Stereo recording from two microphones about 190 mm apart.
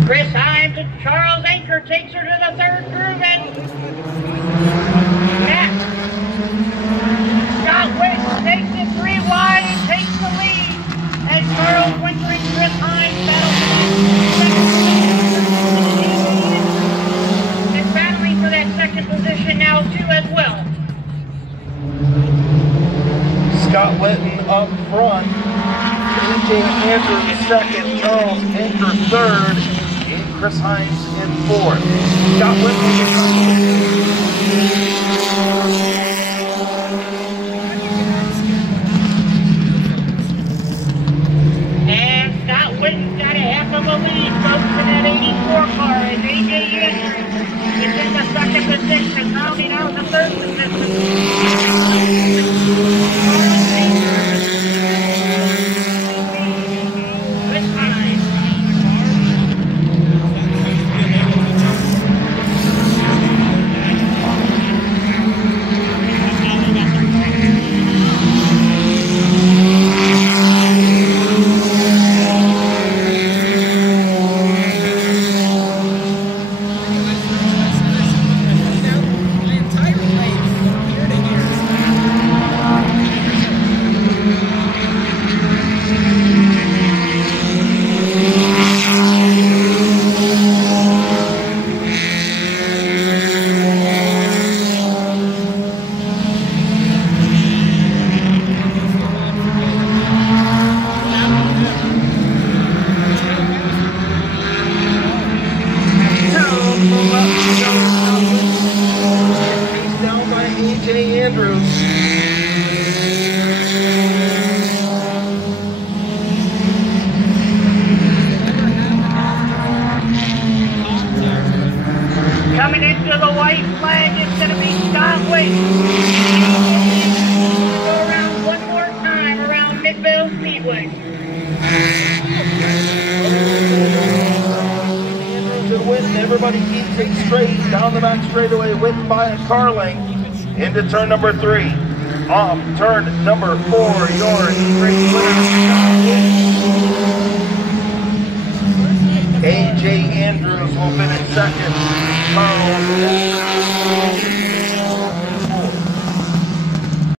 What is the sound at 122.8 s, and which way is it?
Vehicle, 15° left (ahead or behind).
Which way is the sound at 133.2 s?
75° right (ahead or behind).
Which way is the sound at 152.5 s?
10° right (ahead or behind).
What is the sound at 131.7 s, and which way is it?
Vehicle, 60° right (ahead or behind).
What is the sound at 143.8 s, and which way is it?
Speech, 10° right (ahead or behind).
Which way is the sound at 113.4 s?
70° right (ahead or behind).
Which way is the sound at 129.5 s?
55° right (ahead or behind).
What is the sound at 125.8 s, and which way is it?
Vehicle, 5° right (ahead or behind).